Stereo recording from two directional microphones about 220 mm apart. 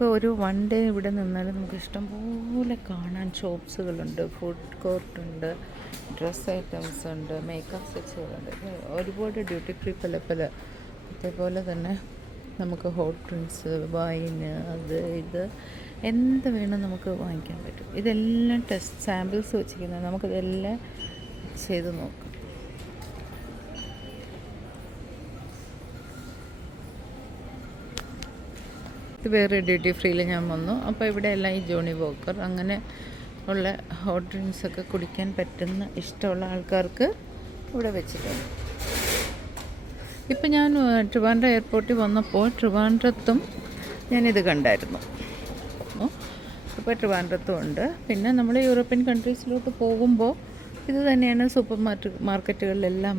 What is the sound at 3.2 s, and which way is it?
Speech, 5° right (ahead or behind).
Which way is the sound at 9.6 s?
15° right (ahead or behind).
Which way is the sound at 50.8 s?
10° right (ahead or behind).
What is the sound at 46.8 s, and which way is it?
Speech, 15° right (ahead or behind).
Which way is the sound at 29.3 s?
15° right (ahead or behind).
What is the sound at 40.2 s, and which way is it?
Speech, 20° right (ahead or behind).